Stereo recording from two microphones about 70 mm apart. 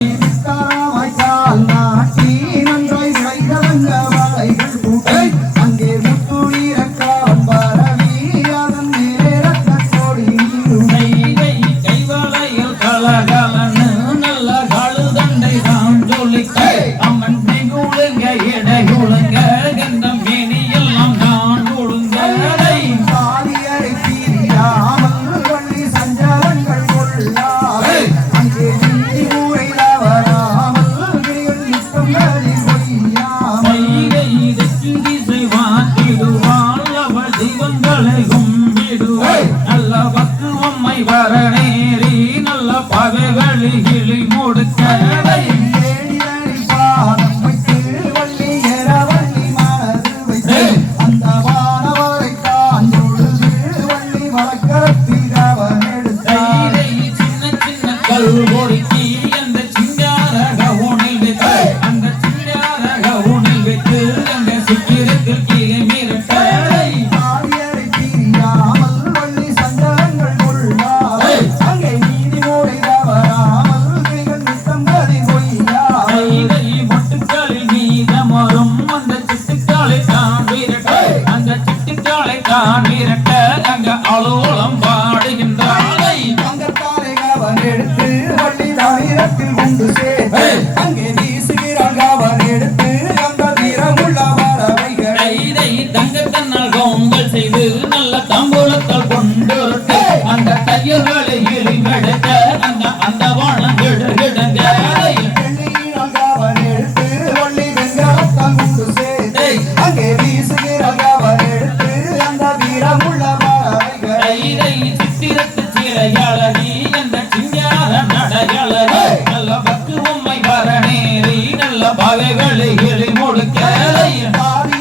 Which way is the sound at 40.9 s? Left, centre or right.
Right.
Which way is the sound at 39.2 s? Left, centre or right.
Right.